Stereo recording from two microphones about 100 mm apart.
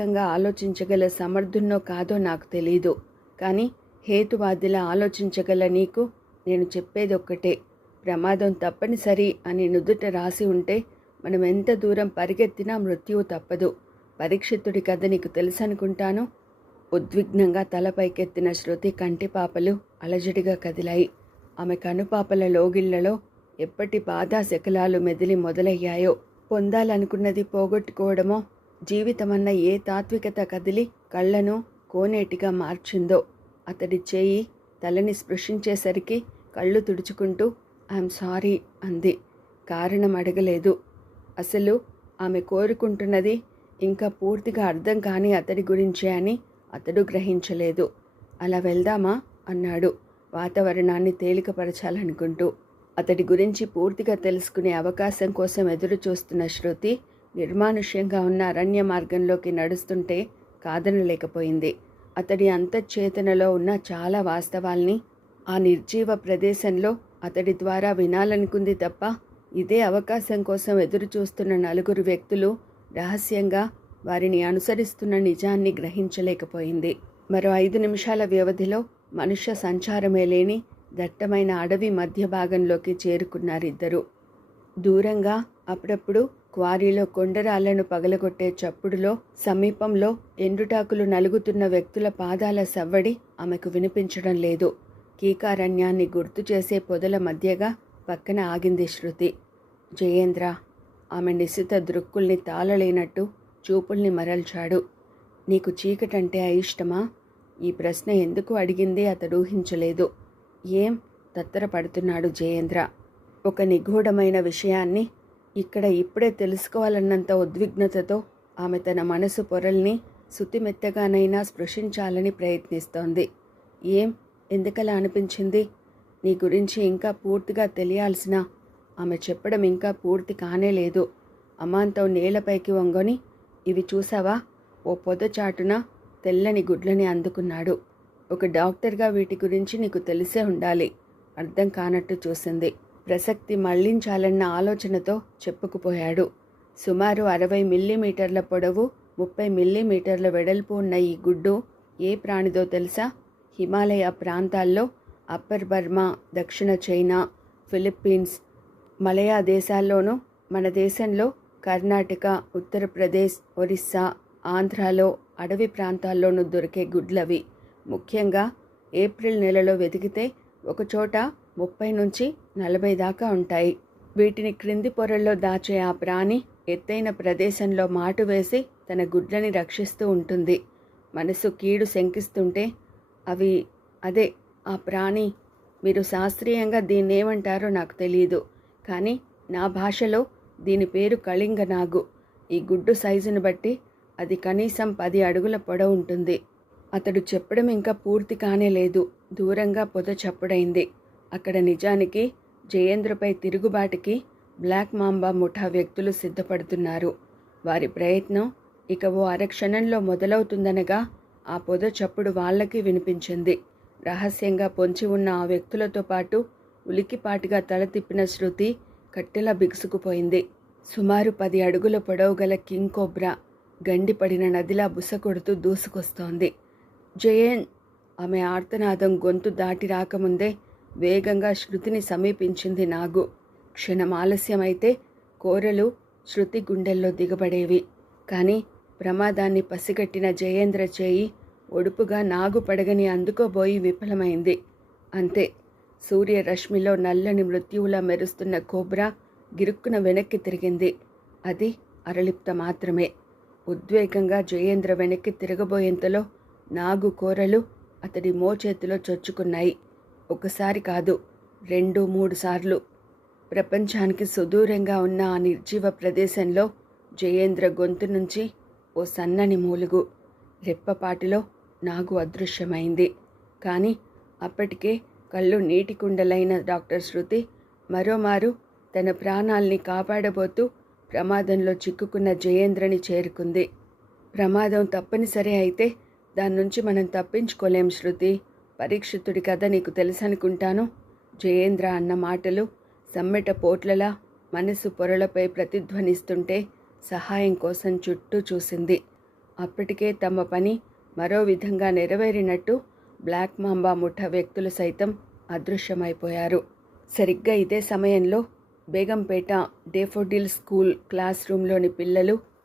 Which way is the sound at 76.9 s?
10° left (ahead or behind).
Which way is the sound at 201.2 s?
5° left (ahead or behind).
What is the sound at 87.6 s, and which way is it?
Speech, 10° left (ahead or behind).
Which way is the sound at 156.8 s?
20° left (ahead or behind).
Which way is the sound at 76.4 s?
30° left (ahead or behind).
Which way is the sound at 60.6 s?
10° left (ahead or behind).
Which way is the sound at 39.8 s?
20° left (ahead or behind).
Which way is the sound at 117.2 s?
35° left (ahead or behind).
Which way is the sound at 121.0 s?
20° left (ahead or behind).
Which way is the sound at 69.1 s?
20° left (ahead or behind).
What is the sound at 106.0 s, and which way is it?
Speech, 10° left (ahead or behind).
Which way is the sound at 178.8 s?
5° left (ahead or behind).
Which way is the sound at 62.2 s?
5° left (ahead or behind).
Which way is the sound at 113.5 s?
30° left (ahead or behind).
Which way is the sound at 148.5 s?
30° left (ahead or behind).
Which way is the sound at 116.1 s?
35° left (ahead or behind).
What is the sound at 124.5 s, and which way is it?
A woman's voice, 30° left (ahead or behind).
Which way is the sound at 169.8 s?
30° left (ahead or behind).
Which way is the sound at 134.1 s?
Centre (ahead or behind).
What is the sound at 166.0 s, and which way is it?
Speech, 5° left (ahead or behind).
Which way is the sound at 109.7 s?
15° left (ahead or behind).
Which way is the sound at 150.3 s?
30° left (ahead or behind).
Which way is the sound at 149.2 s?
15° left (ahead or behind).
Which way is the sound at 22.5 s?
15° left (ahead or behind).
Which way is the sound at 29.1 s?
Centre (ahead or behind).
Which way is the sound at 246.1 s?
Centre (ahead or behind).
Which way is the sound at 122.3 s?
30° left (ahead or behind).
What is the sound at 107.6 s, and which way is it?
Speech, 10° left (ahead or behind).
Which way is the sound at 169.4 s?
20° left (ahead or behind).